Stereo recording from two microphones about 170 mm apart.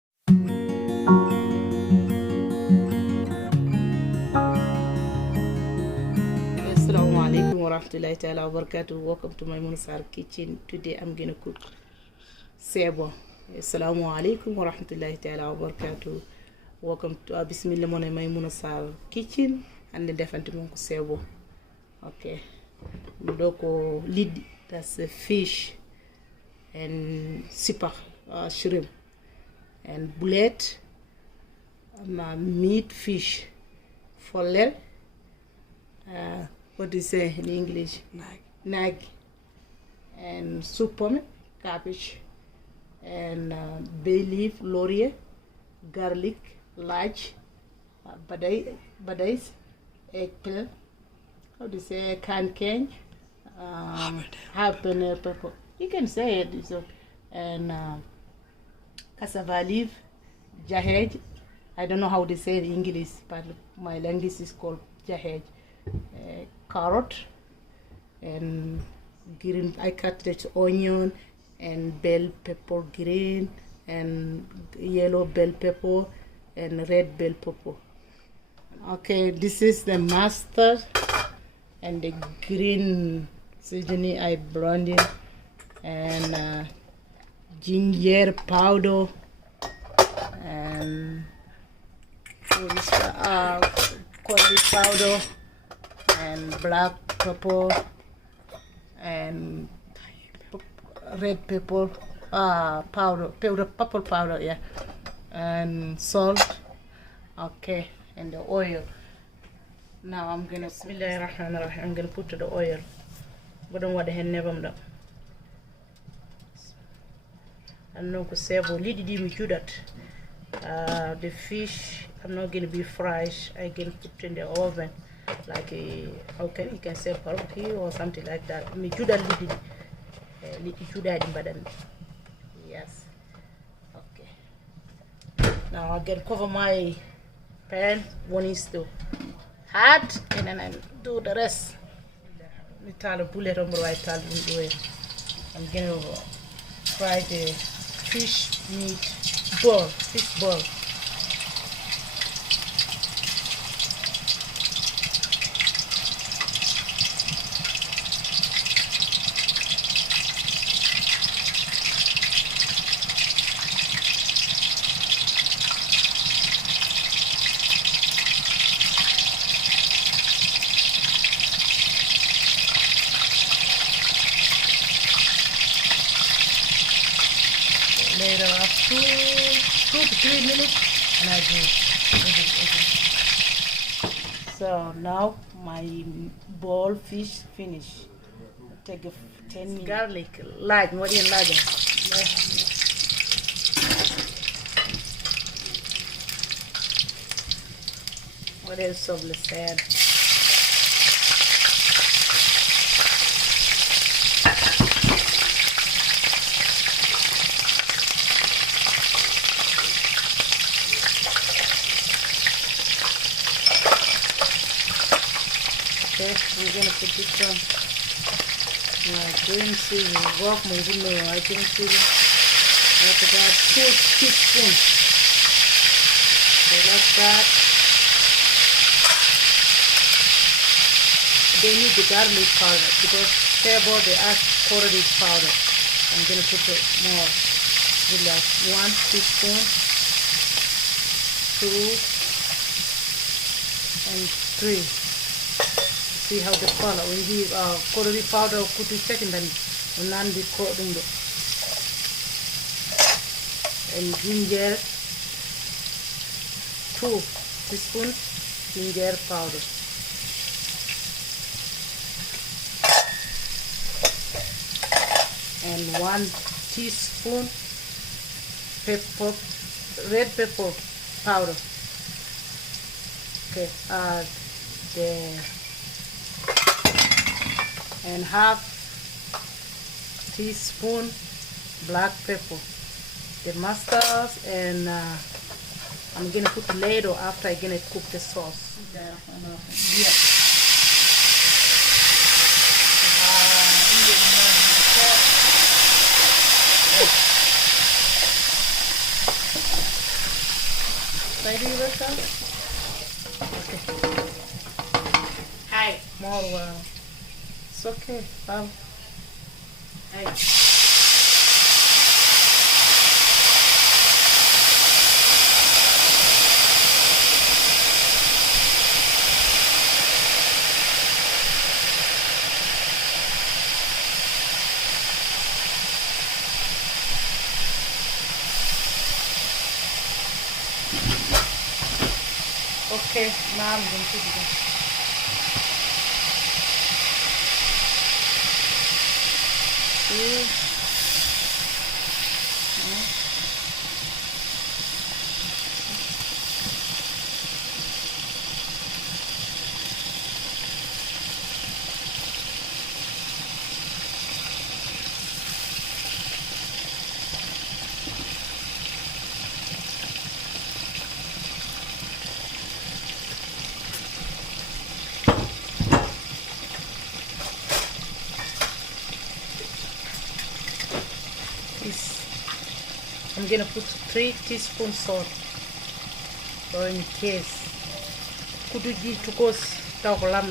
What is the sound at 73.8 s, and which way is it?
Speech, 80° left.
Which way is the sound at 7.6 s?
85° left.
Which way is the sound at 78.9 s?
55° right (ahead or behind).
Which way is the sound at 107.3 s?
10° right (ahead or behind).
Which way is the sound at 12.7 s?
90° left.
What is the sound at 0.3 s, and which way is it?
Music, centre (ahead or behind).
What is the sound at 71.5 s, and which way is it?
Speech, 85° left.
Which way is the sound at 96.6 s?
5° right (ahead or behind).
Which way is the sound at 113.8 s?
10° left (ahead or behind).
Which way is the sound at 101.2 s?
5° right (ahead or behind).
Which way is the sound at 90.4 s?
15° right (ahead or behind).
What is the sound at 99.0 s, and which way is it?
Speech, 10° right (ahead or behind).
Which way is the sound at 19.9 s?
85° left.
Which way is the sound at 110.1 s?
5° right (ahead or behind).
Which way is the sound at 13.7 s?
75° left (ahead or behind).